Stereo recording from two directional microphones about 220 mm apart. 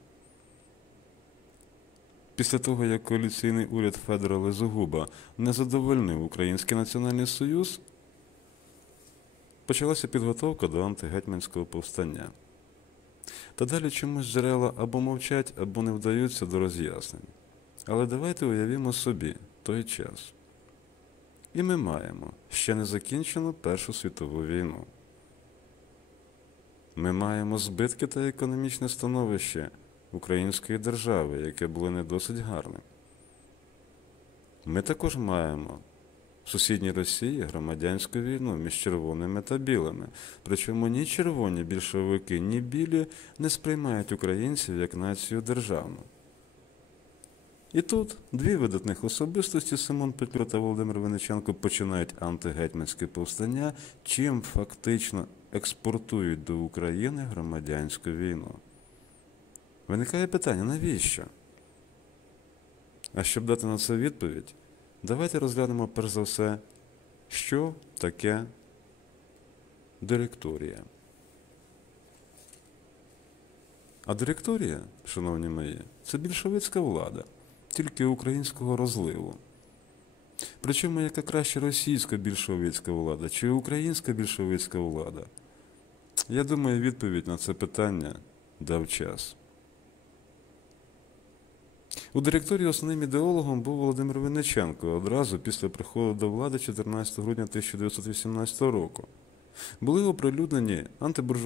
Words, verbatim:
Після того, як коаліційний уряд Федора Лизогуба не задовольнив Український національний союз, почалася підготовка до антигетьманського повстання. Та далі чомусь джерела або мовчать, або не вдаються до роз'яснень. Але давайте уявімо собі той час. І ми маємо ще не закінчену Першу світову війну. Ми маємо збитки та економічне становище української держави, яке було не досить гарним. Ми також маємо в сусідній Росії громадянську війну між червоними та білими. Причому ні червоні більшовики, ні білі не сприймають українців як націю державну. І тут дві видатних особистості, Симон Петлюра та Володимир Винниченко, починають антигетьманське повстання, чим фактично експортують до України громадянську війну. Виникає питання, навіщо? А щоб дати на це відповідь, давайте розглянемо перш за все, що таке директорія. А директорія, шановні мої, це більшовицька влада, тільки українського розливу. Причому яка краще російська більшовицька влада чи українська більшовицька влада? Я думаю, відповідь на це питання дав час. У директорії основним ідеологом був Володимир Винниченко одразу після приходу до влади чотирнадцятого грудня тисяча дев'ятсот вісімнадцятого року. Були оприлюднені антибуржуазні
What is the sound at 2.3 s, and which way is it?
Speech, 30° left (ahead or behind).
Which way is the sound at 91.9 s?
25° left (ahead or behind).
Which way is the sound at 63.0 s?
25° left (ahead or behind).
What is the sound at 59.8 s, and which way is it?
A man's voice, 20° left (ahead or behind).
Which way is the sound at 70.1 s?
25° left (ahead or behind).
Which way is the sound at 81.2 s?
25° left (ahead or behind).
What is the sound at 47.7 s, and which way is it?
A man's voice, 25° left (ahead or behind).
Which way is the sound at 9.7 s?
25° left (ahead or behind).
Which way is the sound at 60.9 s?
25° left (ahead or behind).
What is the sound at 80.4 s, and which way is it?
Speech, 25° left (ahead or behind).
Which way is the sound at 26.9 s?
20° left (ahead or behind).